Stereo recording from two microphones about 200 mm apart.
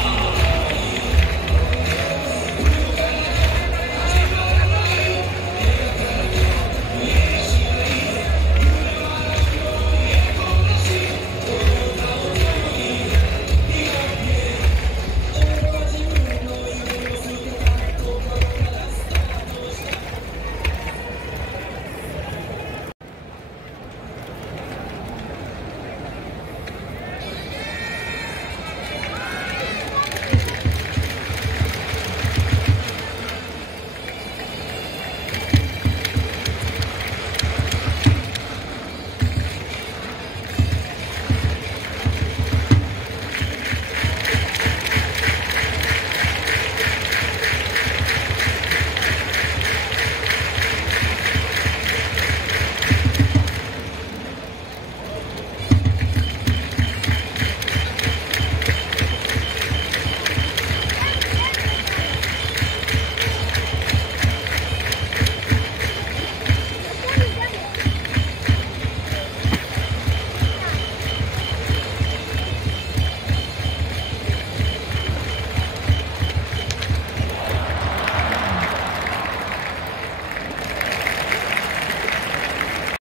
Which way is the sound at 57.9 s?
50° right (ahead or behind).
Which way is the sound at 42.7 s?
55° right (ahead or behind).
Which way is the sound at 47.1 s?
50° right (ahead or behind).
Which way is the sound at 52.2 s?
50° right (ahead or behind).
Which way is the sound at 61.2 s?
50° right (ahead or behind).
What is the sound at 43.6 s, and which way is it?
Mechanisms, 50° right (ahead or behind).